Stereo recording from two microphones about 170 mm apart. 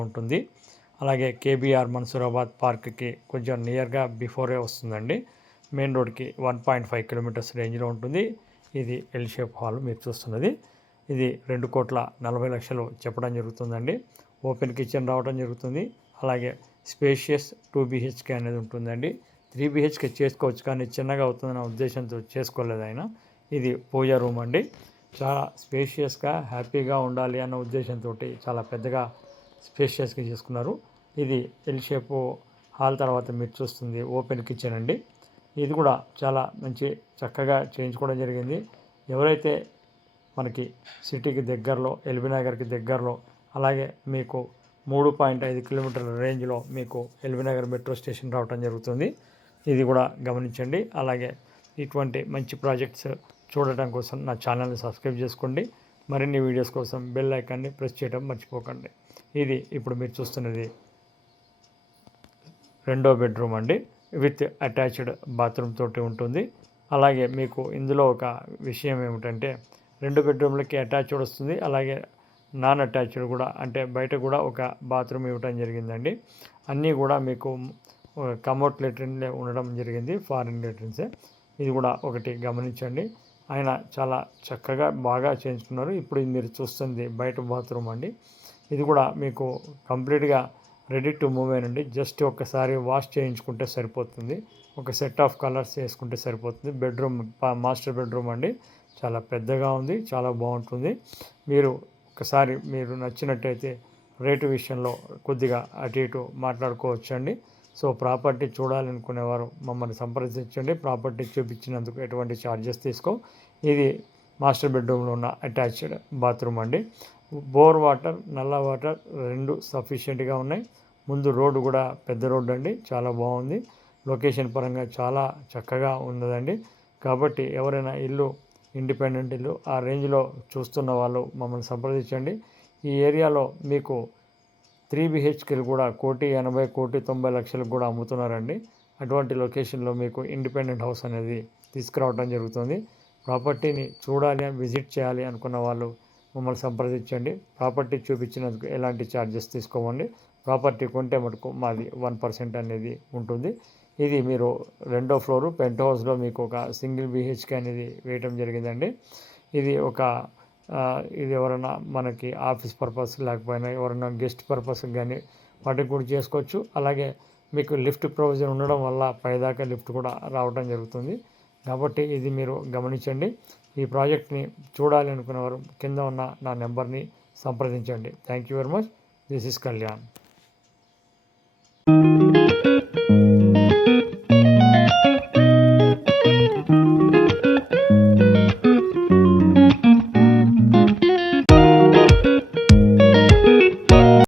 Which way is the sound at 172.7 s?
20° right (ahead or behind).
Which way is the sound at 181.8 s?
Centre (ahead or behind).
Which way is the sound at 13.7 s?
10° right (ahead or behind).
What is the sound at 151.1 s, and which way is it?
Speech, 15° right (ahead or behind).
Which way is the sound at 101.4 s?
15° right (ahead or behind).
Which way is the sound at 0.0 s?
10° right (ahead or behind).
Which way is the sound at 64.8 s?
10° right (ahead or behind).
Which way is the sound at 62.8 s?
10° right (ahead or behind).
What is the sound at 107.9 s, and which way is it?
A man's voice, 15° right (ahead or behind).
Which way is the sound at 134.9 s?
15° right (ahead or behind).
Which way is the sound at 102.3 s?
15° right (ahead or behind).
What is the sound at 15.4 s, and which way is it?
Speech, 25° right (ahead or behind).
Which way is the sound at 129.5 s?
15° right (ahead or behind).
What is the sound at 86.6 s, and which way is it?
Speech, 15° right (ahead or behind).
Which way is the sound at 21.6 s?
10° right (ahead or behind).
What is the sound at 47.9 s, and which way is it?
Speech, centre (ahead or behind).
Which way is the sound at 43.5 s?
20° right (ahead or behind).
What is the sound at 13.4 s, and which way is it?
Speech, 25° right (ahead or behind).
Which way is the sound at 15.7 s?
10° right (ahead or behind).